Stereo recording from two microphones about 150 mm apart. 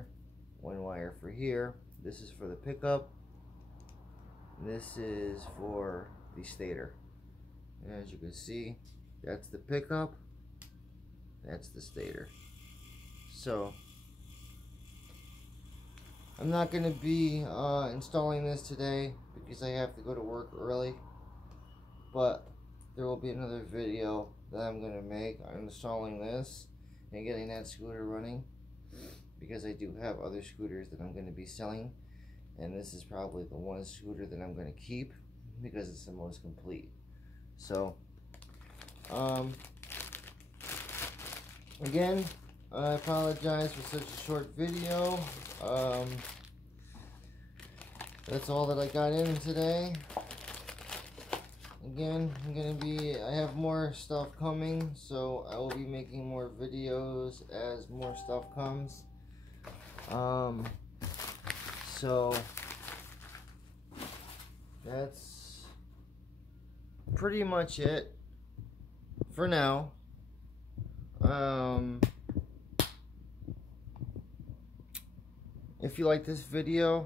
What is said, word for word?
one wire for here. This is for the pickup. This is for the stator. And as you can see, that's the pickup, that's the stator. So I'm not going to be uh, installing this today because I have to go to work early, but there will be another video that I'm going to make on installing this and getting that scooter running, because I do have other scooters that I'm going to be selling, and this is probably the one scooter that I'm going to keep because it's the most complete. So um, again, I apologize for such a short video. Um, that's all that I got in today. Again, I'm gonna be, I have more stuff coming, so I will be making more videos as more stuff comes. Um, so that's pretty much it for now. Um, if you like this video,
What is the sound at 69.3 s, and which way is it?
Speech, centre (ahead or behind).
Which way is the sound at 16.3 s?
5° left (ahead or behind).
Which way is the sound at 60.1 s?
25° left (ahead or behind).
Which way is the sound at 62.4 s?
15° left (ahead or behind).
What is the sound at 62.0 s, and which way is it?
Speech, 30° left (ahead or behind).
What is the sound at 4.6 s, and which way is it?
Speech, 10° left (ahead or behind).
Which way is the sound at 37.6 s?
25° left (ahead or behind).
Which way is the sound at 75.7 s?
15° left (ahead or behind).